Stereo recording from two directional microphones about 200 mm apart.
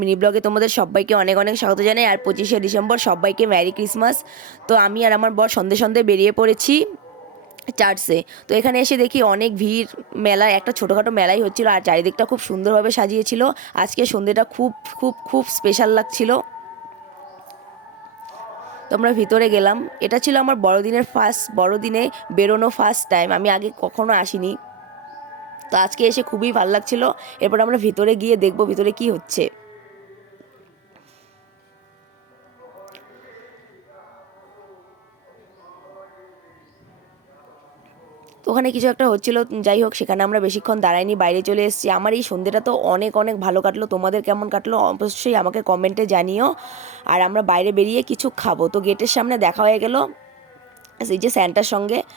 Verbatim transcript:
Mini ব্লগে তোমাদের সবাইকে অনেক অনেক স্বাগত জানাই। আর পঁচিশে ডিসেম্বর সবাইকে ম্যারি ক্রিসমাস। তো আমি আর আমার বর সন্ধে সন্ধে বেরিয়ে পড়েছি চার্চে। তো এখানে এসে দেখি অনেক ভিড়, মেলায় একটা ছোটোখাটো মেলাই হচ্ছিলো আর চারিদিকটা খুব সুন্দরভাবে সাজিয়েছিল। আজকে সন্ধেটা খুব খুব খুব স্পেশাল লাগছিল। তো আমরা ভিতরে গেলাম। এটা ছিল আমার বড়দিনের ফার্স্ট বড়দিনে বেরোনো ফার্স্ট টাইম, আমি আগে কখনো আসিনি। তো আজকে এসে খুবই ভালো লাগছিল। এরপর আমরা ভিতরে গিয়ে দেখবো ভিতরে কি হচ্ছে। তো ওখানে কিছু একটা হচ্ছিল, যাই হোক সেখানে আমরা বেশিক্ষণ দাঁড়াইনি, বাইরে চলে এসেছি। আমার এই সন্ধ্যেটা তো অনেক অনেক ভালো কাটলো। তোমাদের কেমন কাটলো অবশ্যই আমাকে কমেন্টে জানিও। আর আমরা বাইরে বেরিয়ে কিছু খাবো। তো গেটের সামনে দেখা হয়ে গেল এই যে স্যান্টার সঙ্গে।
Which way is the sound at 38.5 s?
40° right (ahead or behind).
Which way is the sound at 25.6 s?
40° right (ahead or behind).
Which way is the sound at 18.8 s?
40° right (ahead or behind).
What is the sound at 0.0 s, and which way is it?
A woman's voice, 45° right (ahead or behind).